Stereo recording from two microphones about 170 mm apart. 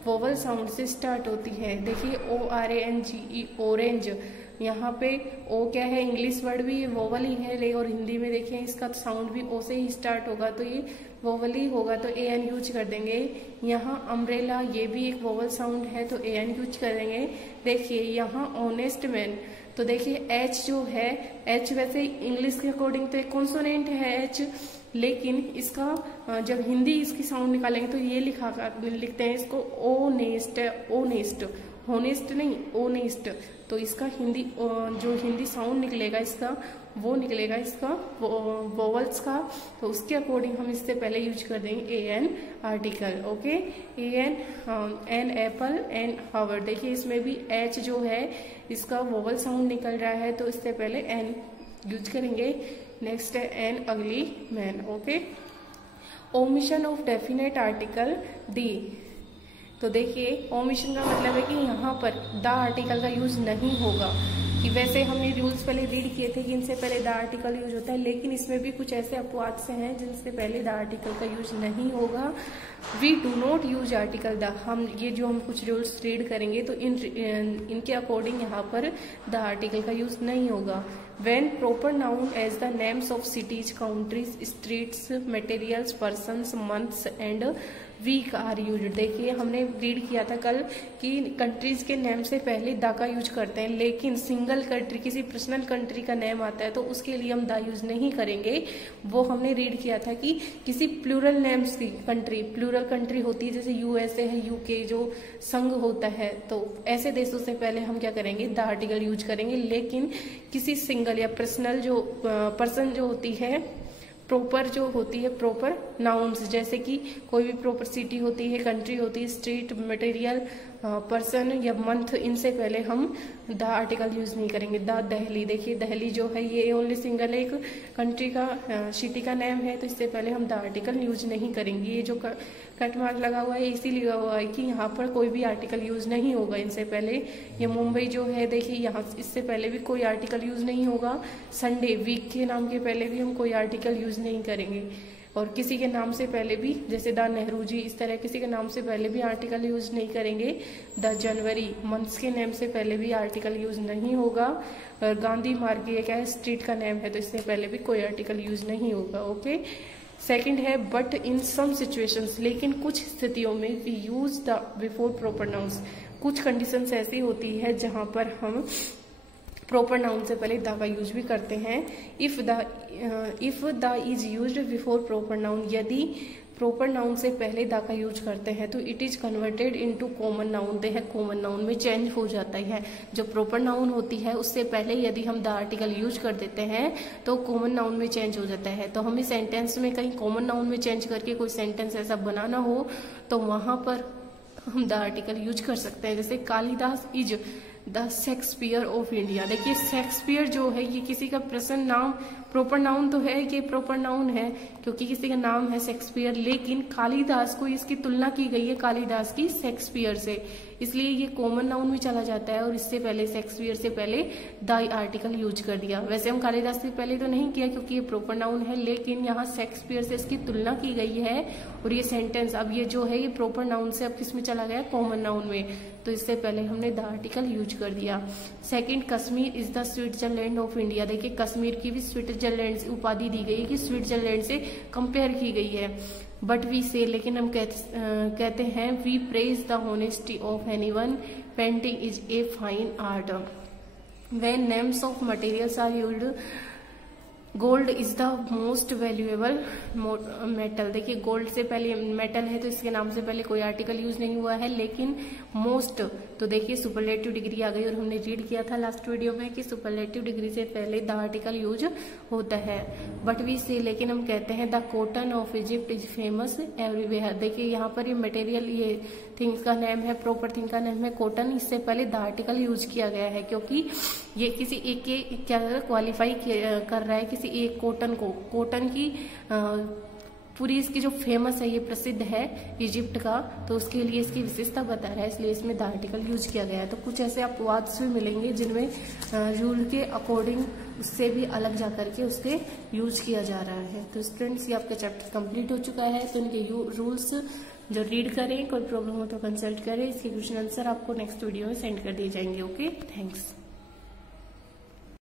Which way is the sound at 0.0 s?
10° right (ahead or behind).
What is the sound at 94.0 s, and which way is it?
A woman's voice, 5° right (ahead or behind).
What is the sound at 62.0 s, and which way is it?
A woman's voice, 5° right (ahead or behind).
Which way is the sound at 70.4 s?
10° right (ahead or behind).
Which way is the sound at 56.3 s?
10° right (ahead or behind).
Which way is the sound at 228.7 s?
10° right (ahead or behind).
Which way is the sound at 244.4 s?
15° right (ahead or behind).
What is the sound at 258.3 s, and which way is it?
A woman's voice, 10° right (ahead or behind).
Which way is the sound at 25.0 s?
10° right (ahead or behind).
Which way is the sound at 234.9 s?
10° right (ahead or behind).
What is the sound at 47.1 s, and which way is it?
A woman's voice, 10° right (ahead or behind).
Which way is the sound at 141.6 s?
5° right (ahead or behind).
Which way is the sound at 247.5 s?
10° right (ahead or behind).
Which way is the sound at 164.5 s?
5° right (ahead or behind).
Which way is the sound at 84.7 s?
5° right (ahead or behind).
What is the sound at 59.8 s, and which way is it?
A woman's voice, 10° right (ahead or behind).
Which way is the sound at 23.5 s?
10° right (ahead or behind).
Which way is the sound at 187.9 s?
5° right (ahead or behind).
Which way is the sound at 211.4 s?
10° right (ahead or behind).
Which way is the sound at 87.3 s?
10° right (ahead or behind).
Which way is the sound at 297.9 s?
10° right (ahead or behind).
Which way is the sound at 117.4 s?
5° right (ahead or behind).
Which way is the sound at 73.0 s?
5° right (ahead or behind).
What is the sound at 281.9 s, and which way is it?
A woman's voice, 10° right (ahead or behind).